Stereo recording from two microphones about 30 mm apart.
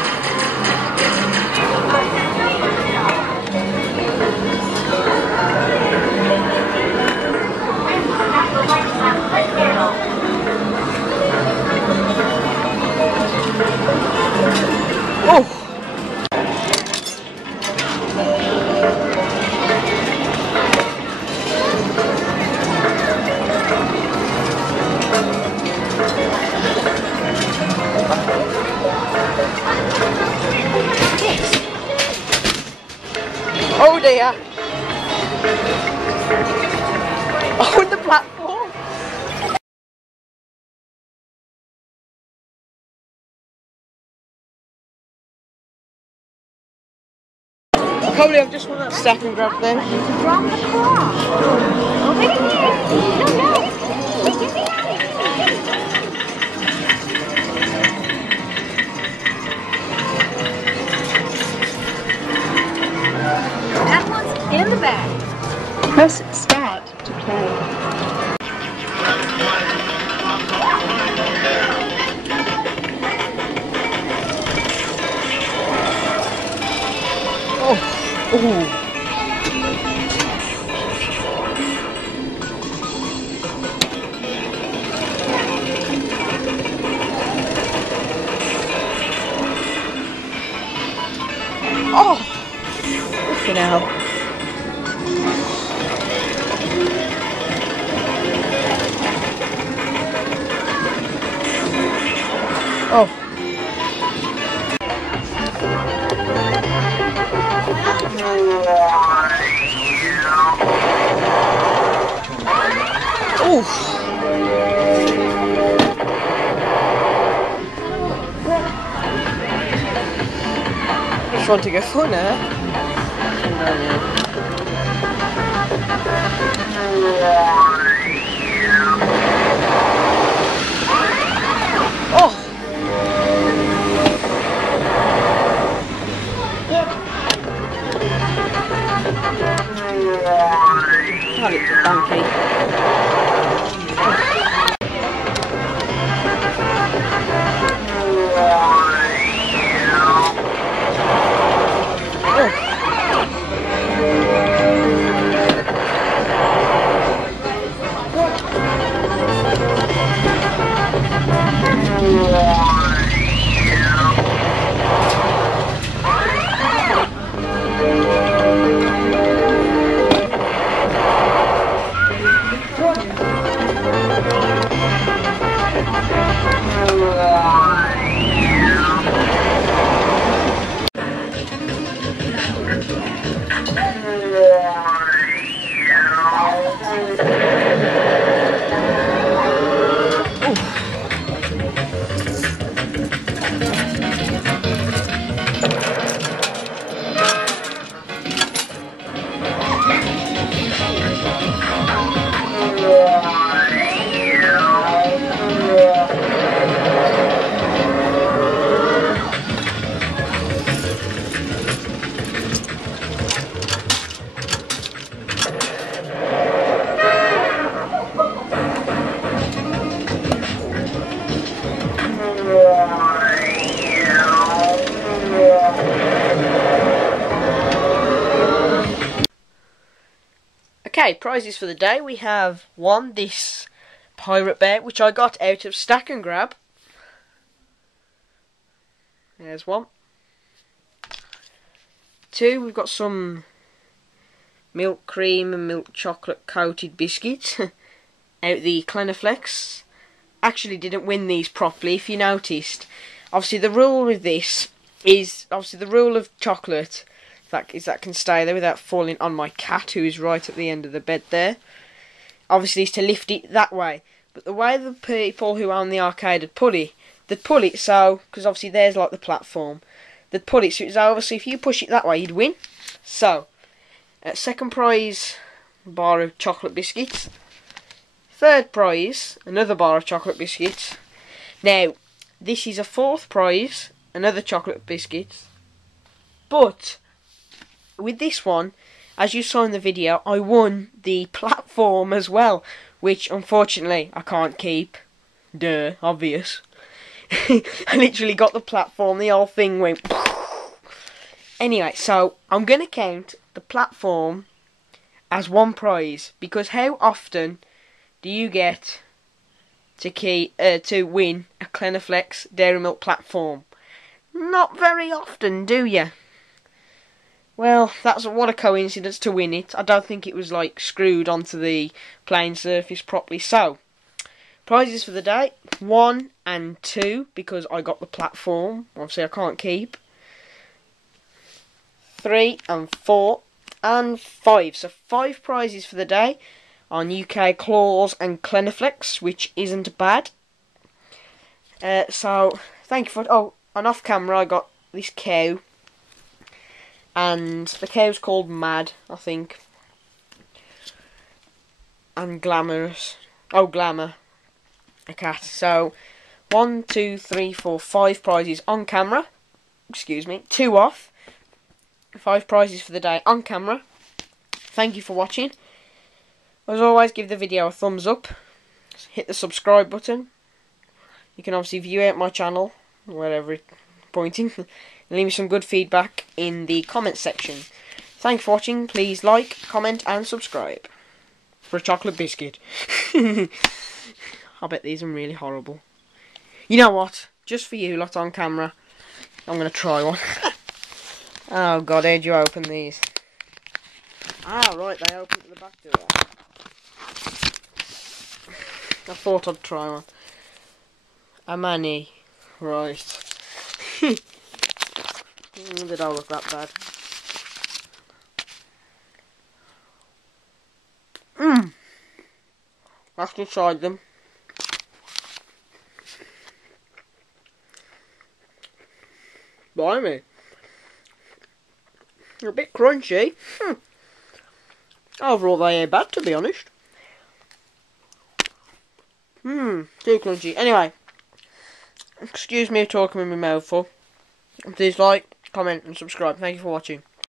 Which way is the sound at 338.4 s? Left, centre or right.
Centre.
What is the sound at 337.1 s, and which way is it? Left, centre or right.
Speech, centre.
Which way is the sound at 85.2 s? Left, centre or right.
Left.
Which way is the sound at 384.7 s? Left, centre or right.
Left.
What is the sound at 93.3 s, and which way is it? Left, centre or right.
Music, left.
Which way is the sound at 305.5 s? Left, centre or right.
Centre.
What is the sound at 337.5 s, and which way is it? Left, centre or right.
Speech, right.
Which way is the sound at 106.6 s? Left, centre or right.
Left.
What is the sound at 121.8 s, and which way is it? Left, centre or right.
Speech, centre.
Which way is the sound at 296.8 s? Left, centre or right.
Centre.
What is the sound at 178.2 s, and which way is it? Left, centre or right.
Car alarm, left.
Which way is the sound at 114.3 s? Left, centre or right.
Left.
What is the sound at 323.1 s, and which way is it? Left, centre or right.
Speech, left.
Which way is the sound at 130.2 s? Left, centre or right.
Left.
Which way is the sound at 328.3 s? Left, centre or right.
Centre.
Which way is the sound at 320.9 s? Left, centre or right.
Centre.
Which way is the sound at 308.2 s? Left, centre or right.
Right.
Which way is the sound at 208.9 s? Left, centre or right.
Left.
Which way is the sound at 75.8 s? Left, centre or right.
Left.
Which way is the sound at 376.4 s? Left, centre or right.
Left.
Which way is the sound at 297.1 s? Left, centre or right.
Centre.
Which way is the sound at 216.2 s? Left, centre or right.
Left.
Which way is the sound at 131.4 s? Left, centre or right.
Centre.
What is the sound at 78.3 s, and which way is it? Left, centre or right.
Speech, left.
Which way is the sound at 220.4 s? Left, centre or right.
Left.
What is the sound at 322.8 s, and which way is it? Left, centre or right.
Speech, left.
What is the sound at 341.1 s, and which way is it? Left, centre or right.
Sniff, left.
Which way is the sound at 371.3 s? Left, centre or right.
Centre.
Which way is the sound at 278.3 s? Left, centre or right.
Centre.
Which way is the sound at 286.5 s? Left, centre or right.
Right.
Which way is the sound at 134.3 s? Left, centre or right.
Left.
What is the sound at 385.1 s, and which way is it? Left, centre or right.
Speech, centre.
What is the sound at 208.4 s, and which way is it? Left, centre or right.
Vehicle, left.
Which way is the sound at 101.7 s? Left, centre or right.
Left.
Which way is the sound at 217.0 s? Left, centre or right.
Left.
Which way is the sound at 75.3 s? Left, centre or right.
Left.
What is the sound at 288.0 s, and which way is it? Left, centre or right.
Speech, centre.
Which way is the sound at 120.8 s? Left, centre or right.
Left.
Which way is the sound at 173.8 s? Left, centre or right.
Centre.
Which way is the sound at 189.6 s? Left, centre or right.
Left.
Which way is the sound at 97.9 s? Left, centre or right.
Left.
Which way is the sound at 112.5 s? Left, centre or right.
Centre.